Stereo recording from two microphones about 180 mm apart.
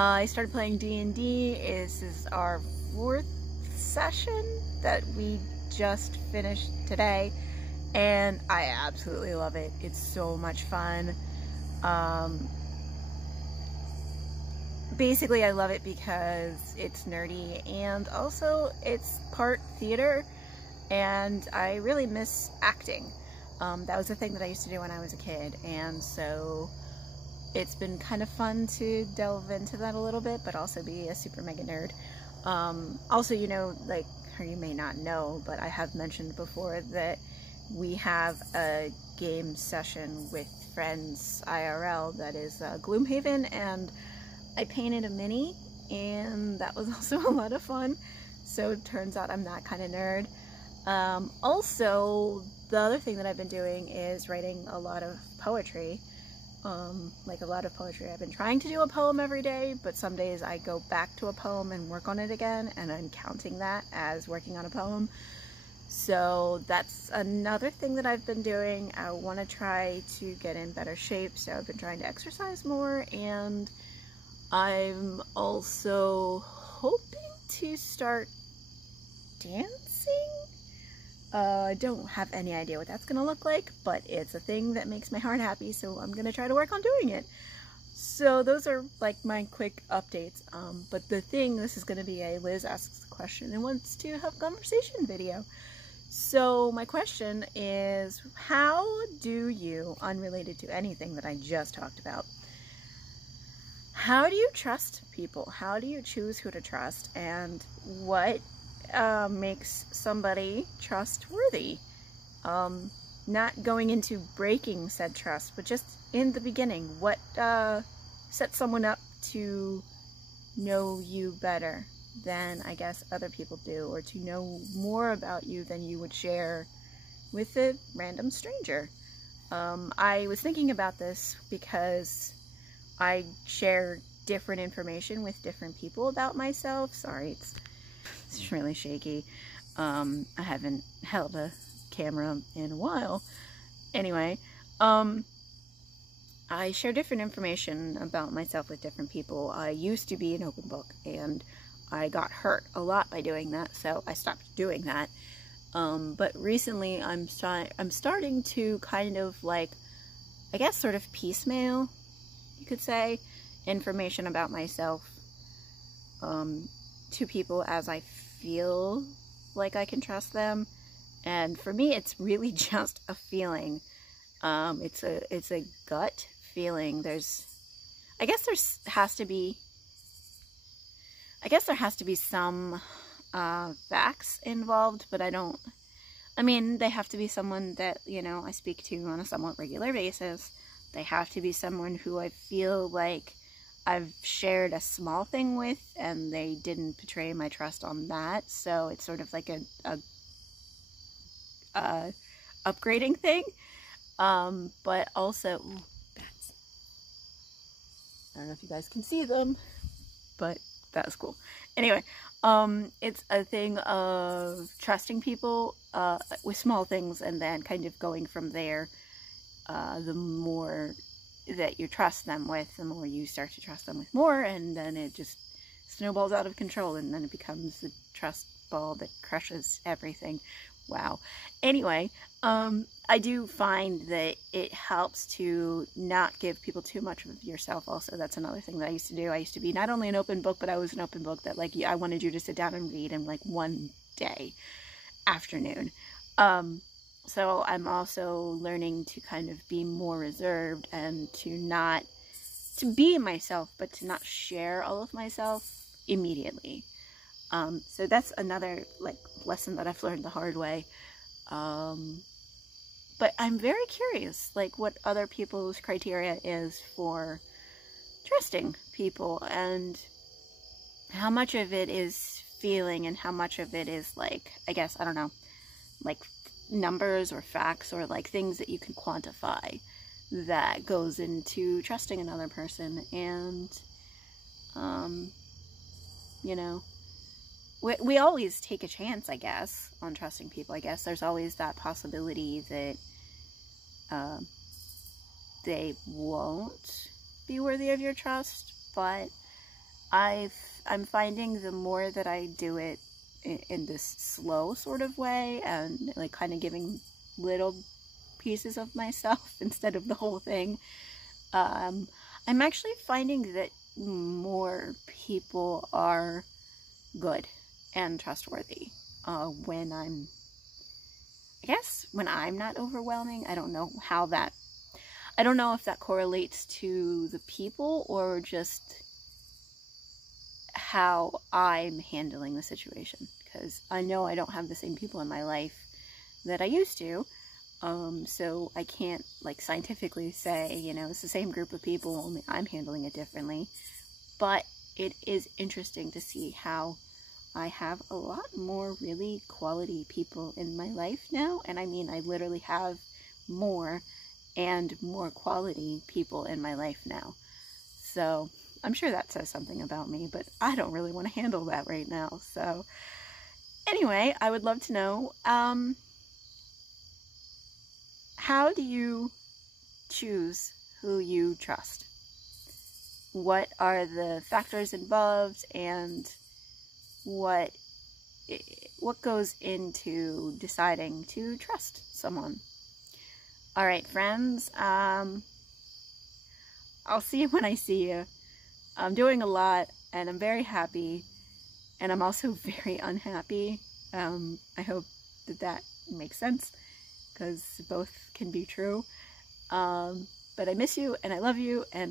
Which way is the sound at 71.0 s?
15° right (ahead or behind).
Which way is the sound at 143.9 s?
5° right (ahead or behind).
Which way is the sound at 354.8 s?
10° right (ahead or behind).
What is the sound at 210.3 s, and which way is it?
Speech, 5° right (ahead or behind).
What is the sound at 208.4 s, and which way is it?
Speech, 20° left (ahead or behind).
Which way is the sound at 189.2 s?
10° right (ahead or behind).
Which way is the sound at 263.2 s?
5° right (ahead or behind).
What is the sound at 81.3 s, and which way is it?
Speech, 10° right (ahead or behind).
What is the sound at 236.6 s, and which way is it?
Speech, 10° right (ahead or behind).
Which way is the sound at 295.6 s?
10° right (ahead or behind).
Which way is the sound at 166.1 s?
5° right (ahead or behind).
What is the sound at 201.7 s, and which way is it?
Speech, 5° right (ahead or behind).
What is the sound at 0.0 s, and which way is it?
Speech, 10° right (ahead or behind).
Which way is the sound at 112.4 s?
10° right (ahead or behind).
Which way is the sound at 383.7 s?
10° right (ahead or behind).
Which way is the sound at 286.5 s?
5° right (ahead or behind).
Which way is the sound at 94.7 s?
15° right (ahead or behind).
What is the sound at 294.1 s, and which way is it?
Speech, 10° right (ahead or behind).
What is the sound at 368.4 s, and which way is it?
Speech, 10° right (ahead or behind).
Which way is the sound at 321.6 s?
10° right (ahead or behind).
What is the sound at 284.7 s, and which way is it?
Cricket, 5° right (ahead or behind).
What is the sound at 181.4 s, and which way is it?
Speech, 5° right (ahead or behind).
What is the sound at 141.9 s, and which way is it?
Cricket, 5° right (ahead or behind).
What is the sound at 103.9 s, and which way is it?
Speech, 15° right (ahead or behind).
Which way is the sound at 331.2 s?
10° right (ahead or behind).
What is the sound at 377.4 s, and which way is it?
Speech, 10° right (ahead or behind).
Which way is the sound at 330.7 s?
5° right (ahead or behind).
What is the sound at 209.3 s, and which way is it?
Speech, 35° left (ahead or behind).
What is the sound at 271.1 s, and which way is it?
Speech, 10° right (ahead or behind).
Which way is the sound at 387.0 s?
10° right (ahead or behind).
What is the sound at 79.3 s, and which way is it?
Speech, 15° right (ahead or behind).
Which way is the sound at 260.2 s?
5° right (ahead or behind).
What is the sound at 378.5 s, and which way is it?
Speech, 10° right (ahead or behind).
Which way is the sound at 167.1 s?
10° right (ahead or behind).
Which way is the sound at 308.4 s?
5° right (ahead or behind).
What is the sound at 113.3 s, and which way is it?
Speech, 10° right (ahead or behind).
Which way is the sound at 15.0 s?
10° right (ahead or behind).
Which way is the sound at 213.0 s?
10° right (ahead or behind).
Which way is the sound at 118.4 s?
10° right (ahead or behind).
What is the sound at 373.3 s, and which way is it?
Speech, 10° right (ahead or behind).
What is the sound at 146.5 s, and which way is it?
Speech, 5° right (ahead or behind).